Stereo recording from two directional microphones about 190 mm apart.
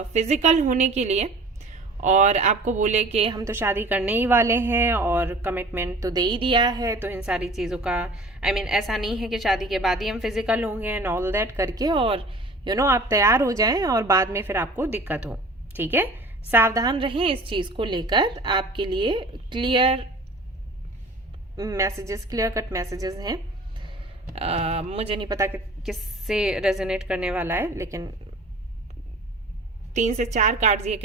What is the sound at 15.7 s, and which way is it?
A woman's voice, 10° right (ahead or behind).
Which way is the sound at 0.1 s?
35° right (ahead or behind).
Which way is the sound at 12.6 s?
15° right (ahead or behind).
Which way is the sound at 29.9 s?
40° right (ahead or behind).